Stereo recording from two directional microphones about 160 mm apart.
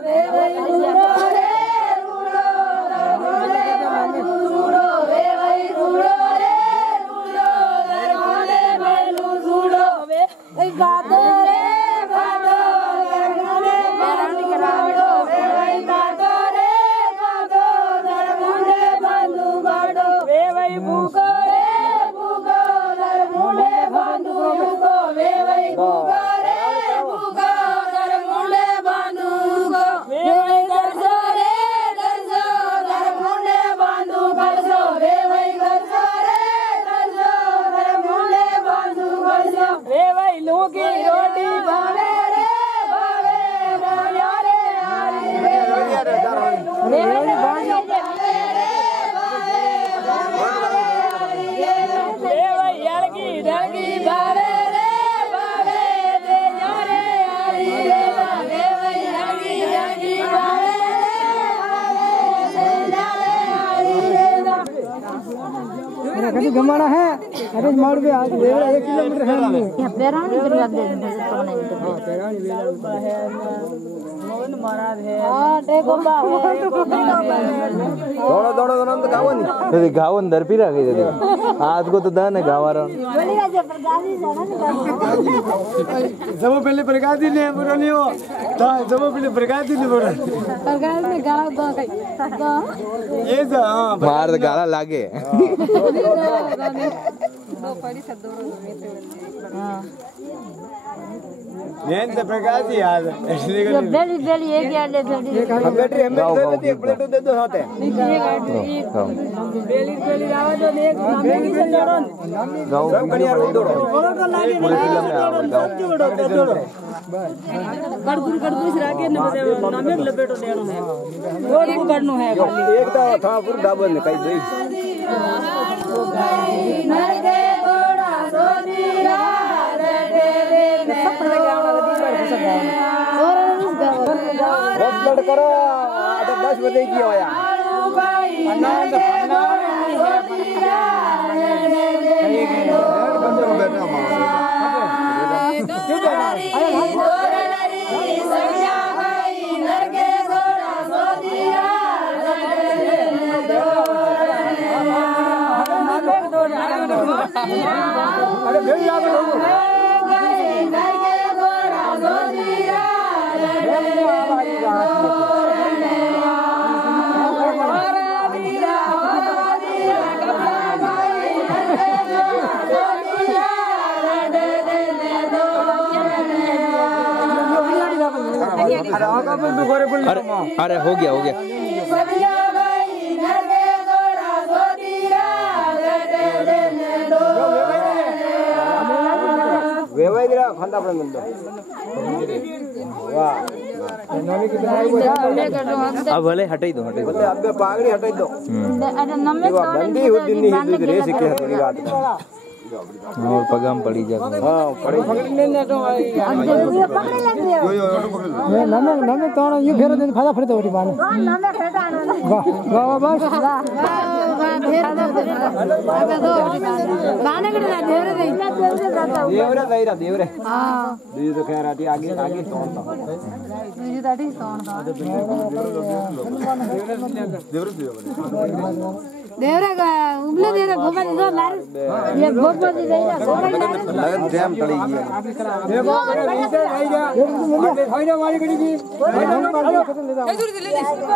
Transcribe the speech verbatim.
गमाना है अरे मार भी आज एक किलोमीटर है क्या पैरानी करवा दे तो नहीं तो हां पैरानी वेला है मोहन महाराज है हां देखो बा दोड़ो दोड़ो दोड़ो गावन नहीं गावन दर पी रहा गई आज को तो दान है गावारा बोली राज प्रगादी जाना जब पहले प्रगादी ले बोली हो ता जब पहले प्रगादी ले बोल प्रगादी में गाला दो ये जा हां मार गाला लागे दो पड़ी से दो हां नेन से प्रकाश ही आज ये बेली बेली एक यार ले थोड़ी हम बैटरी हम दे एक प्लेट दे दो साथ है बेली बेली आवा जो एक बेली से जोड़ो गांव सब कड़िया रोड दो पूरी फिल्म में आओ गांव जोड़ो गड़गुर गड़गुर से राके न बजे नामे लपेटो देनो है रोड को करनो है एक तो था पूरा डाबल ने कई दई नर दे बड़ा सोनिया रे दे में दस लड़ करो आधा दस बजे की होया अन्ना अन्ना बंदर बैठा अरे भेड़ याद अरे अरे हो गया हो गया वेवाई दिरा खंडा पर मिल दो वाह नमी कितना है अब भले हटाई दो हटाई दो अब पागड़ी हटाई दो अरे नमे बंदी हो दिन नहीं हिंदू रे सिके थोड़ी बात और पगाम पड़ी जा हां पड़ी पकड़ने ने तो पकड़े लग गया यो यो पकड़ नमे नमे तोण यू फेर दिन फादा फड़े तो ओटी बाने हां नमे फेटा वाह वाह बस वाह ढेर अबे दो बाने कड़े ना ढेर दे देवरे दईरा देवरे हां दीदी तो कह रही आगे आगे तोण था दीदी दाटी तोण था देवरे देवरे देवरे का उबले देवरे गोबर दो लार ये गोबर दी देरा गोबर लगन जैम पड़ी गई देखो इसे भाई जा भाई ना मारी गड़ी की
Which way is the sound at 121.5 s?
Centre (ahead or behind).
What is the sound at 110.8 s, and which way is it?
Speech, 10° right (ahead or behind).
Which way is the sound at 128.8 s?
5° right (ahead or behind).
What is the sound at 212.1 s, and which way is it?
Speech, centre (ahead or behind).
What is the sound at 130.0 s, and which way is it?
Music, 5° right (ahead or behind).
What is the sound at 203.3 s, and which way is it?
Speech, 10° left (ahead or behind).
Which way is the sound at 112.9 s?
15° left (ahead or behind).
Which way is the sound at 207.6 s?
Centre (ahead or behind).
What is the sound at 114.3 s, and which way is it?
A man's voice, 5° right (ahead or behind).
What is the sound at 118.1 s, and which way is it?
A man's voice, centre (ahead or behind).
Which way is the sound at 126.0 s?
10° right (ahead or behind).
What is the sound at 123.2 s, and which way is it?
Speech, 15° left (ahead or behind).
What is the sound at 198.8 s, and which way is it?
Speech, centre (ahead or behind).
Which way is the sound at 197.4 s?
10° left (ahead or behind).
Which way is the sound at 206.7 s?
20° right (ahead or behind).